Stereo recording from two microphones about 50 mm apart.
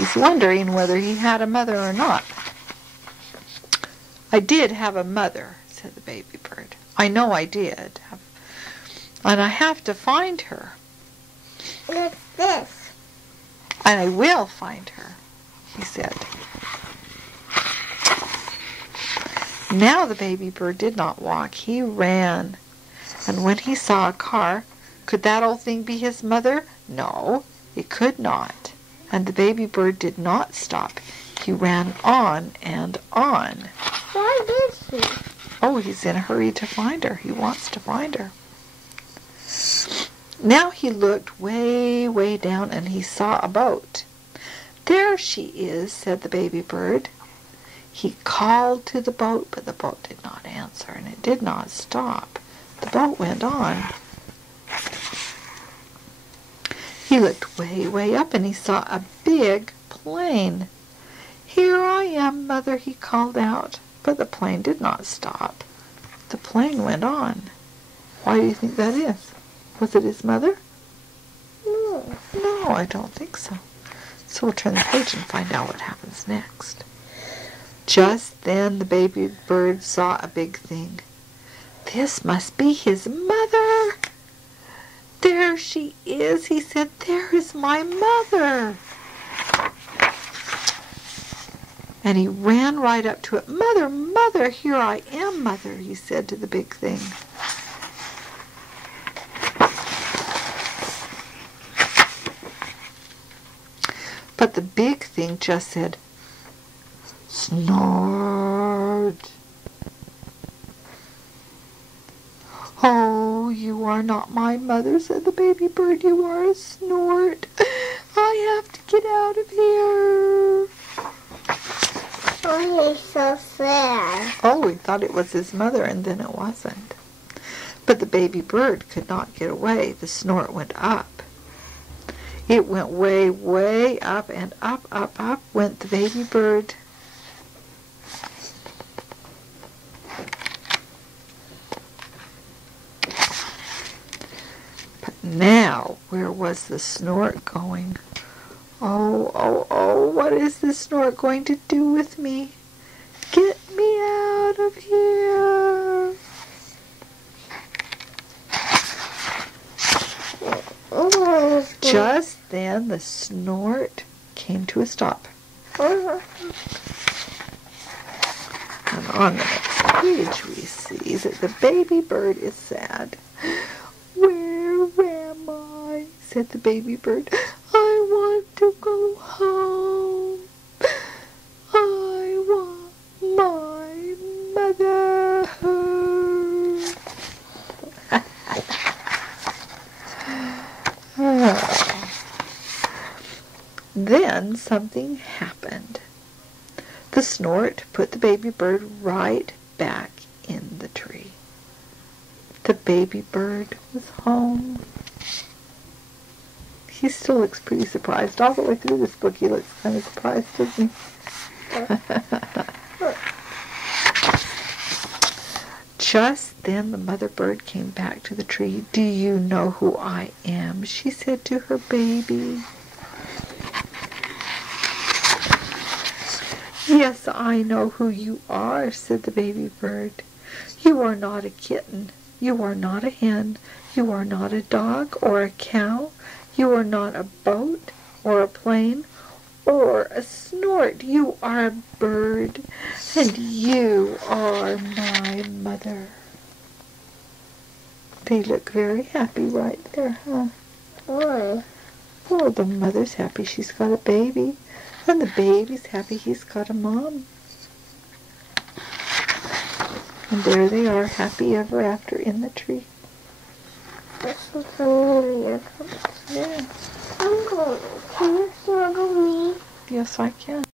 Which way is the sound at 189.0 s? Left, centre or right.
Centre.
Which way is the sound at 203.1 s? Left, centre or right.
Left.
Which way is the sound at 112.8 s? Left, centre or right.
Centre.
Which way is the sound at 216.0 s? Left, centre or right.
Centre.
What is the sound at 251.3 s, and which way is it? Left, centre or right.
Speech, left.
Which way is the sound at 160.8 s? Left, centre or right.
Left.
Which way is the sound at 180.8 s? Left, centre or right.
Centre.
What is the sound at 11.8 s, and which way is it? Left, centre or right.
Speech, left.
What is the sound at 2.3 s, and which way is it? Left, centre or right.
Dog, left.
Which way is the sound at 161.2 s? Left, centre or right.
Left.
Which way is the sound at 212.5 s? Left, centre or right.
Centre.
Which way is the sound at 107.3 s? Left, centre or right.
Centre.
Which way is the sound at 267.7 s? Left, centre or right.
Centre.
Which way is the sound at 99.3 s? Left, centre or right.
Left.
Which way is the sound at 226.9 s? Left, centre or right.
Centre.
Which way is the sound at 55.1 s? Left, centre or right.
Centre.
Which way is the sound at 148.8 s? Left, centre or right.
Centre.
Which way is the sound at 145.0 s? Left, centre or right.
Centre.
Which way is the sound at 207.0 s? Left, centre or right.
Centre.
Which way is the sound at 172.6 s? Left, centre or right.
Left.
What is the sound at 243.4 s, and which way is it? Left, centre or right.
A woman's voice, centre.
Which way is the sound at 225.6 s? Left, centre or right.
Centre.